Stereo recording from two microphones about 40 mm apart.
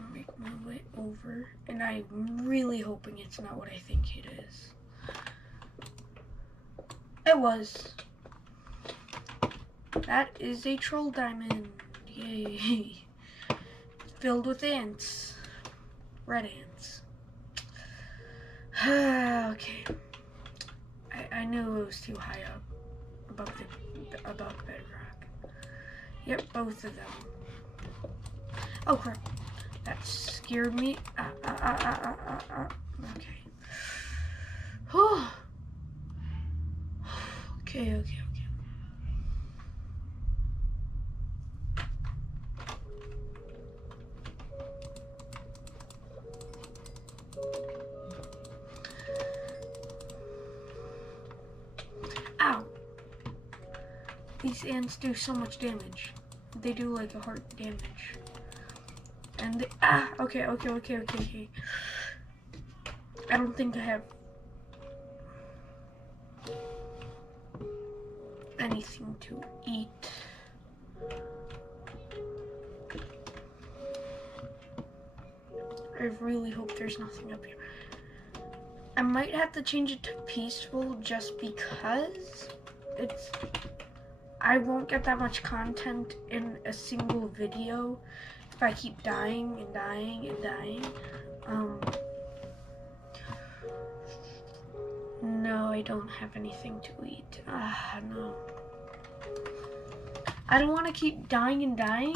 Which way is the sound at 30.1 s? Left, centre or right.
Centre.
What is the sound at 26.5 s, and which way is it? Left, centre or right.
Speech, centre.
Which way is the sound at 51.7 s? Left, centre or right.
Centre.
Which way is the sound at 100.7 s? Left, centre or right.
Centre.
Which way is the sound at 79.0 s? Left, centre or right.
Centre.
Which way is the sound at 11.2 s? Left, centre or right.
Centre.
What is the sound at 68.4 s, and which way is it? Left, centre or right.
Speech, left.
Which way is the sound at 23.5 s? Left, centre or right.
Centre.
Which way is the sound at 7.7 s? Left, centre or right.
Centre.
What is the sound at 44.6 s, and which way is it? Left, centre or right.
Computer keyboard, left.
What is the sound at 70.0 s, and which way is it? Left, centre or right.
Music, centre.